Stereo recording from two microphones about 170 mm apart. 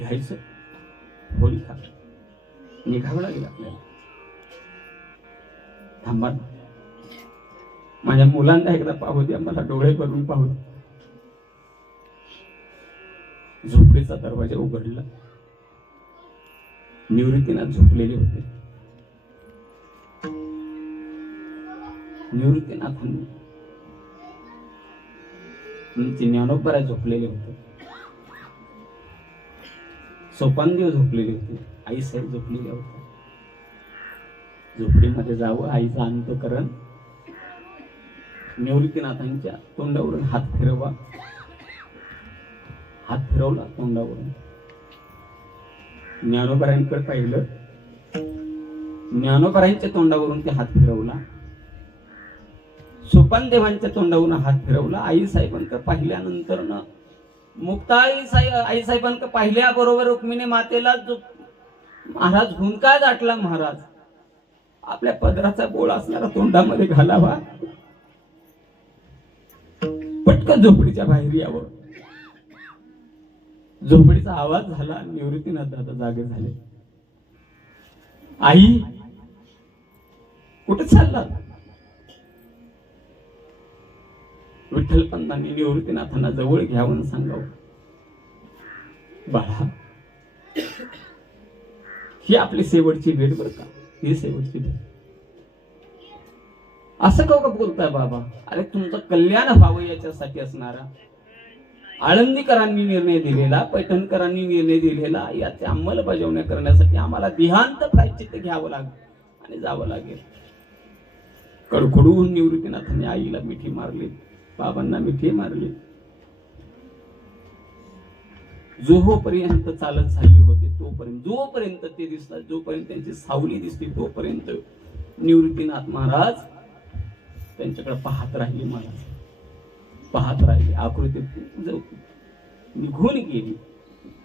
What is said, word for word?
घ्यायचं होलिका निघावं लागेल आपल्याला. थांबा, माझ्या मुलांना एकदा पाहू द्या, मला डोळे भरून पाहू. झोपडीचा दरवाजा उघडला. निवृत्तीनाथ झोपलेले होते. निवृत्तीनाथांनी ज्ञानोबराय झोपलेले होते. सोपानदेव झोपलेले होते. आई साहेब झोपलेल्या होत्या. झोपडीमध्ये जावं, आईचं अंतःकरण. निवृत्तीनाथांच्या तोंडावरून हात फिरवा. हात फिरवला तोंडावरून. ज्ञानोबरायांकडे पाहिलं. ज्ञानोबरायांच्या तोंडावरून ते हात फिरवला. सोपानदेवांच्या तोंडावरून हात फिरवला. आई साहेबांकडे पाहिल्यानंतर न मुक्ताई साहेब आई साहेबांकडे पाहिल्याबरोबर रुक्मिणी मातेला जो महाराज हुंकार दाटला. महाराज आपल्या पदराचा गोळा असणारा तोंडामध्ये घालावा, पटकन झोपडीच्या बाहेर यावं. झोपडीचा आवाज झाला. निवृत्तीनाथ दादा जागे झाले. आई कुठे चालला? विठ्ठलपंतांनी निवृत्तीनाथांना जवळ घ्यावं सांगावं. बाळा, ही आपली शेवटची भेट बर का, ही शेवटची भेट. असं का बोलताय बाबा? अरे तुमचं कल्याण व्हावं याच्यासाठी असणारा आळंदीकरांनी निर्णय दिलेला, पैठणकरांनी निर्णय दिलेला, याची अंमलबजावणी करण्यासाठी आम्हाला देहांत प्रायश्चित्त घ्यावं लागेल आणि जावं लागेल. कडकडून निवृत्तीनाथांनी आईला मिठी मारली, बाबांना मिठी मारली. जोपर्यंत चालत चालली होते तोपर्यंत, जोपर्यंत ते दिसतात, जोपर्यंत त्यांची सावली दिसते तोपर्यंत निवृत्तीनाथ महाराज त्यांच्याकडे पाहत राहिले. महाराज पाहत राहिले. आकृती निघून गेली.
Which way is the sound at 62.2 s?
15° right (ahead or behind).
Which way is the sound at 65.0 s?
15° right (ahead or behind).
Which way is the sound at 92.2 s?
15° right (ahead or behind).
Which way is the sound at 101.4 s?
50° left (ahead or behind).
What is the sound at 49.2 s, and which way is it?
Speech, 20° right (ahead or behind).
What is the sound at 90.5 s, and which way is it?
Cough, 50° right (ahead or behind).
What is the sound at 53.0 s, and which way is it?
Speech, 15° right (ahead or behind).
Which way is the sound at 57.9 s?
15° right (ahead or behind).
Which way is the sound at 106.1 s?
15° right (ahead or behind).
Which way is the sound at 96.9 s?
20° right (ahead or behind).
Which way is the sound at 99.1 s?
15° right (ahead or behind).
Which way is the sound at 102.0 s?
15° right (ahead or behind).